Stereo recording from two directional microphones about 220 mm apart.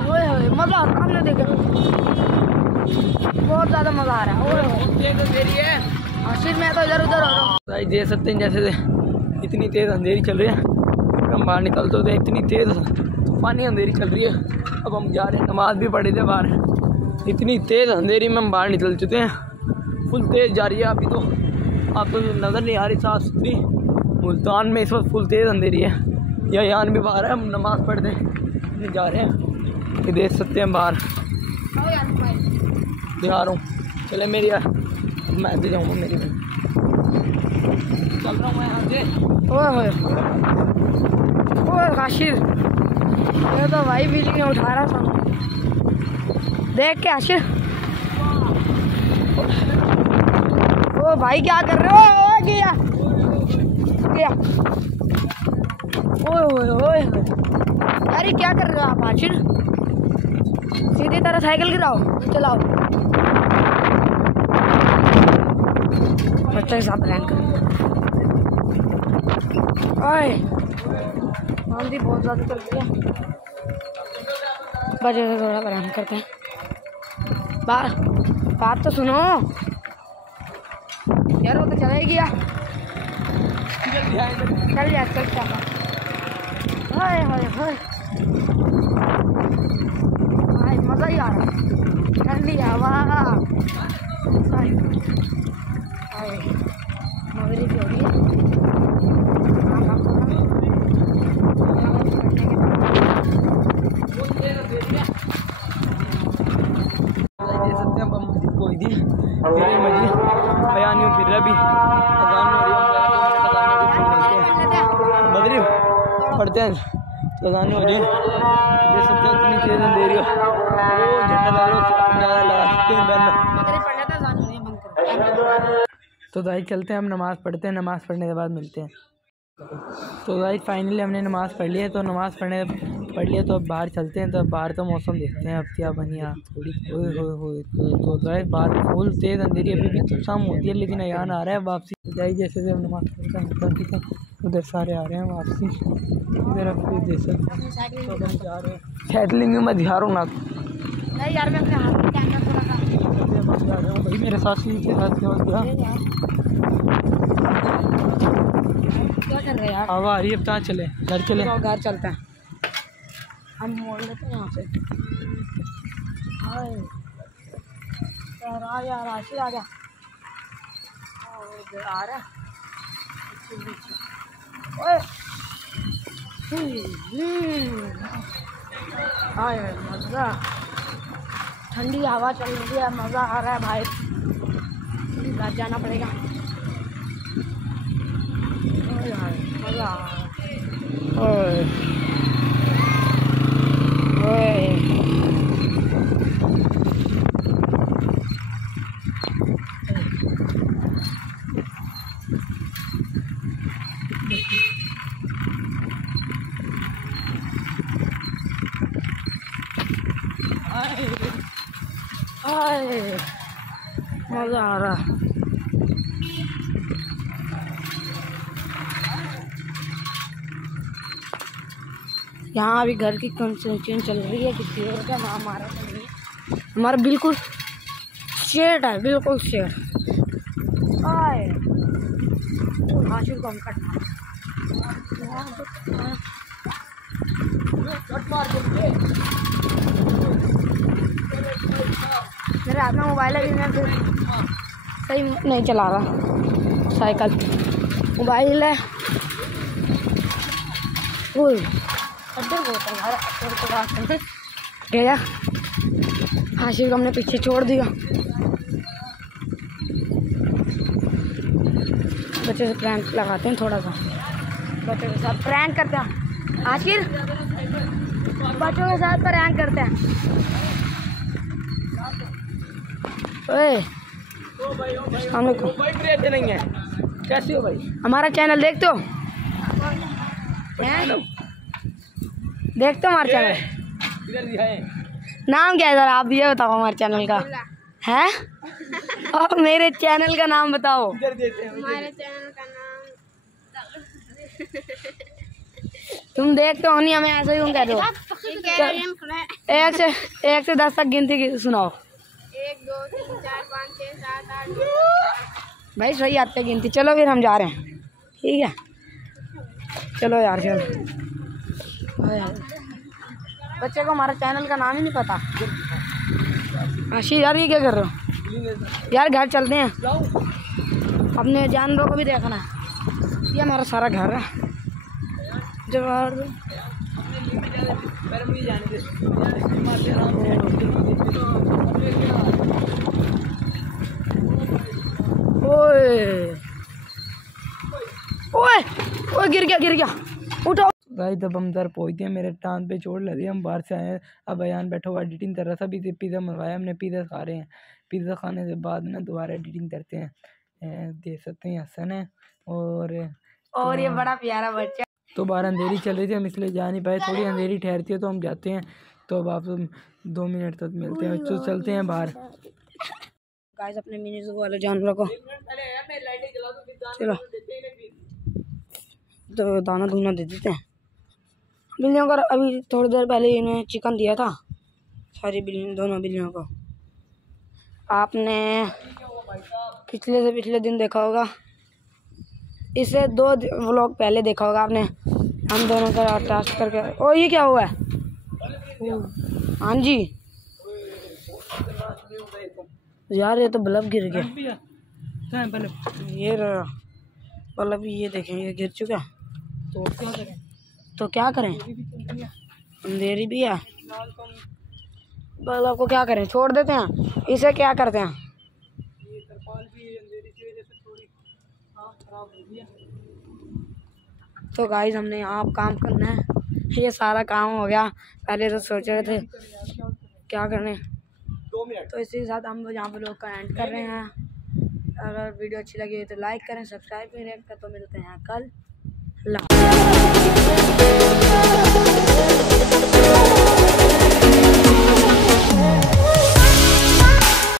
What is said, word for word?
ओए ओए मजा आ रहा है, देखे बहुत ज्यादा मजा आ रहा है। आशीष मैं तो इधर उधर हो रहा हूँ। भाई देख सकते हैं जैसे इतनी तेज अंधेरी चल रही है, हम बाहर निकल तो इतनी तेज पानी अंधेरी चल रही है। अब हम जा रहे हैं, नमाज भी पढ़े थे बाहर, इतनी तेज अंधेरी में हम बाहर निकल चुके हैं, फुल तेज जा रही है। अभी तो आपको तो नज़र नहीं आ रही साफ सुथरी, मुल्तान में इस वक्त फुल तेज अंधेरी है। या यान भी बाहर है, हम नमाज़ पढ़ते जा रहे हैं, ये देख सकते हैं बाहर दिखा रहा हूँ। चले मेरी यार मैं दे जाऊँगा, मेरी में चल रहा हूँ मैं यहाँ से। ओए ओए आशीष ये तो भाई बिजली उठा रहा था, देख के आशीष। ओ भाई क्या कर रहे हो? गया गया ओए ओए ओए अरे क्या कर रहे हो आप आशीष? सीधी तरह साइकिल गिराओ, चलाओ। बच्चा के साथ रैंक ओए आंधी बहुत ज़्यादा चल रही है, बजे से थोड़ा आराम करते हैं। बात बात तो सुनो यार, वो तो चला ही गया। चल जा चल क्या हाय हाय हाय हाय मज़ा ही आ रहा है, ठंडी हवा मगरी हो रही है। देख सकते हैं हम कोई दी मजी बयानी फिर रहा भी मगरिब पढ़ते हैं तो अजान हो रही है। देख सकते हैं इतनी तेज अंधेरी हो, वो झंडा लगा लगा सकते हैं बंद। तो दाई चलते हैं, हम नमाज़ पढ़ते हैं, नमाज़ पढ़ने के बाद मिलते हैं। तो दाई फाइनली हमने नमाज़ पढ़ ली है, तो नमाज़ पढ़ने पढ़ लिया तो अब बाहर चलते हैं। तो अब बाहर तो मौसम देखते हैं अब क्या बनिया थोड़ी हो हो तो दाई बाहर फुल तेज़ अंधेरी अभी भी तो शाम होती है, लेकिन अयान आ रहा है वापसी। दाई जैसे से हम नमाज़ पढ़ते हैं ठीक है, उधर सारे आ रहे हैं वापसी, इधर अब देख सकते हैं तो हम जा रहे हैं। साइकिलिंग में मैं दिखा रहा हूँ ना यार, मैं अपने हाथ में कैमरा थोड़ा सा जा रहा हूँ भाई, मेरे साथ के साथ क्या कर रहे हैं यार? हवा आ रही है, अब कहाँ चले? घर चले, घर चलते हैं, हम मोड़ लेते हैं यहाँ से। यार आ यार आशीष आ जा, आ रहा है मज़ा, ठंडी हवा चल रही है, मज़ा आ रहा है भाई। घर जाना पड़ेगा यार, मज़ा आ रहा है। ओए ओए हाय मज़ा आ रहा है। यहाँ अभी घर की कंस्ट्रक्शन चल रही है, किसी और का नाम हमारा तो नहीं है, हमारा बिल्कुल शेड है, बिल्कुल शेड। आए हाशिर को हम कटना मेरे हाथ में मोबाइल है, मैं सही नहीं चला रहा साइकिल, मोबाइल है गया। हाशिर को हमने पीछे छोड़ दिया, बच्चे से प्रैंक लगाते हैं, थोड़ा सा बच्चों के साथ प्रैंक करते हैं। हाशिर बच्चों के साथ प्रैंक करते हैं। ओए नहीं है, कैसे हो भाई? हमारा चैनल देखते हो? देखते हो हमारा चैनल? नाम क्या है सर, आप ये बताओ हमारे चैनल का है? और मेरे चैनल का नाम बताओ। हमारे चैनल का नाम तुम देखते हो नहीं, हमें ऐसे ही क्यों कह रहे हो? एक से एक से दस तक गिनती सुनाओ। एक दो तीन चार पाँच छः सात आठ। भाई सही आते गिनती। चलो फिर हम जा रहे हैं, ठीक है? चलो यार चलो। बच्चे को हमारा चैनल का नाम ही नहीं पता। आशीष यार ये क्या कर रहे हो यार? घर चलते हैं, अपने जानवरों को भी देखना है। ये हमारा सारा घर है। जब ओए ओए ओए गिर गया गिर गया, उठो भाई। जब हम दर पहुँचते हैं, मेरे टांग पे चोट लगी, हम बाहर से आए हैं। अब अयान बैठा हुआ एडिटिंग कर रहा था, अभी पिज़्ज़ा मंगवाया हमने, पिज़्ज़ा खा रहे हैं। पिज़्ज़ा खाने के बाद ना दोबारा एडिटिंग करते हैं। देख सकते हैं हसन है और और तो ये बड़ा प्यारा बच्चा। तो बाहर अंधेरी चल रही थी, हम इसलिए जा नहीं पाए। थोड़ी अंधेरी ठहरती है तो हम जाते हैं। तो अब आप दो मिनट तक मिलते हैं, तो चलते हैं बाहर। गाइस अपने मिनी ज़ू वाले जानवरों को चलो तो दाना दूना दे देते हैं। बिल्लियों को अभी थोड़ी देर पहले इन्हें चिकन दिया था, सारी बिल्लियों दोनों बिल्लियों को। आपने पिछले से पिछले दिन देखा होगा, इससे दो व्लॉग पहले देखा होगा आपने, हम दोनों का टास्क करके। ओ ये क्या हुआ है? हाँ जी यार ये तो बल्ब गिर गया। ये बल्ब ये देखें, ये गिर चुका। तो क्या करें? तो क्या करें? अंधेरी भी है, बल्ब को क्या करें? छोड़ देते हैं। इसे क्या करते हैं? तो गाइस हमने यहाँ काम करना है, ये सारा काम हो गया। पहले तो सोच रहे थे क्या करने, तो इसी के साथ हम यहाँ पे लोग का एंड कर रहे हैं। अगर वीडियो अच्छी लगी तो लाइक करें, सब्सक्राइब करें। तो मिलते हैं कल।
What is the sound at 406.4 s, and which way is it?
Speech, 15° right (ahead or behind).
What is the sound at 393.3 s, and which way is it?
Speech, 15° left (ahead or behind).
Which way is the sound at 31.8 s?
45° left (ahead or behind).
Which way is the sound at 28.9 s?
25° right (ahead or behind).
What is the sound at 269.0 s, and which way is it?
Speech, 10° right (ahead or behind).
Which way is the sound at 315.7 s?
50° left (ahead or behind).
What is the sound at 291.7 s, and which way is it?
A woman's voice, centre (ahead or behind).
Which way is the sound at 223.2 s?
10° left (ahead or behind).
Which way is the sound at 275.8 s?
40° right (ahead or behind).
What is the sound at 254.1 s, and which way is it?
A man's voice, 40° right (ahead or behind).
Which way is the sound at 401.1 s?
10° right (ahead or behind).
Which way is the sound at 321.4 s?
30° left (ahead or behind).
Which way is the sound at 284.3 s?
30° right (ahead or behind).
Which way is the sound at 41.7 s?
10° left (ahead or behind).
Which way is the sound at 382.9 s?
10° left (ahead or behind).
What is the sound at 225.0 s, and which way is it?
Speech, 20° right (ahead or behind).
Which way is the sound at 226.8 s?
5° left (ahead or behind).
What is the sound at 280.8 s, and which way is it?
Speech, 35° right (ahead or behind).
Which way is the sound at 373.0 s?
20° left (ahead or behind).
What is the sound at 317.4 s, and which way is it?
Speech, 10° left (ahead or behind).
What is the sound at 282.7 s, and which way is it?
Speech, 5° left (ahead or behind).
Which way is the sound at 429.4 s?
Centre (ahead or behind).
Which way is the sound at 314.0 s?
15° right (ahead or behind).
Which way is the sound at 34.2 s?
25° left (ahead or behind).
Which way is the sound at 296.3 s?
15° left (ahead or behind).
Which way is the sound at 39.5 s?
15° right (ahead or behind).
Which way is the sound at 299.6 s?
5° left (ahead or behind).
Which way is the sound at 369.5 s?
15° left (ahead or behind).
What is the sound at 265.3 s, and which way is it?
Speech, 5° right (ahead or behind).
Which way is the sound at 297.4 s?
15° right (ahead or behind).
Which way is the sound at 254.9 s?
10° left (ahead or behind).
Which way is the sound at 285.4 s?
Centre (ahead or behind).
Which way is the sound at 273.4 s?
15° left (ahead or behind).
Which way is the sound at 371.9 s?
5° left (ahead or behind).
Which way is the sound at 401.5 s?
20° right (ahead or behind).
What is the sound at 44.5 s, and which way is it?
Speech, 10° left (ahead or behind).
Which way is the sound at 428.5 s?
10° left (ahead or behind).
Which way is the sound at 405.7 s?
10° left (ahead or behind).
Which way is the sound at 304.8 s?
50° right (ahead or behind).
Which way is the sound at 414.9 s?
10° right (ahead or behind).